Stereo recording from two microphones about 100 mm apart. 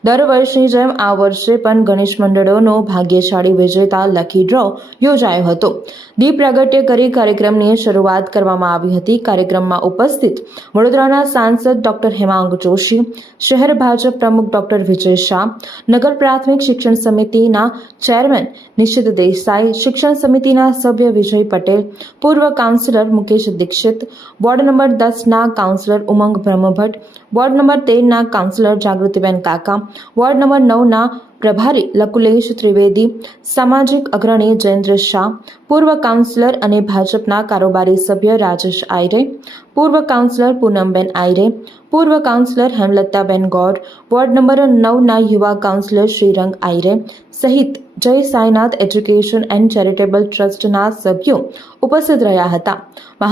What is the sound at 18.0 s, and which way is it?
A woman's voice, 35° right (ahead or behind).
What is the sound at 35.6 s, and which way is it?
A woman's voice, 35° right (ahead or behind).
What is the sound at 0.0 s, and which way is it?
Speech, 35° right (ahead or behind).